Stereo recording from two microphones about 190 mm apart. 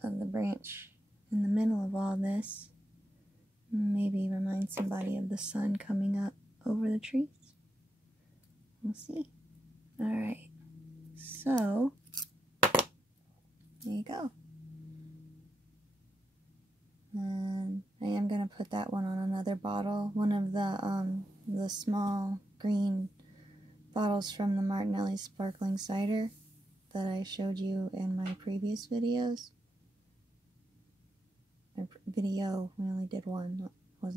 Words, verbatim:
of the branch in the middle of all this. Maybe remind somebody of the sun coming up over the trees. We'll see. Alright, so there you go. And I am going to put that one on another bottle. One of the um, the small green bottles from the Martinelli Sparkling Cider that I showed you in my previous videos. My video, we only did one.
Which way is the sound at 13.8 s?
20° right (ahead or behind).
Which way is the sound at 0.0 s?
15° right (ahead or behind).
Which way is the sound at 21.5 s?
20° right (ahead or behind).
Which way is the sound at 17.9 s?
25° right (ahead or behind).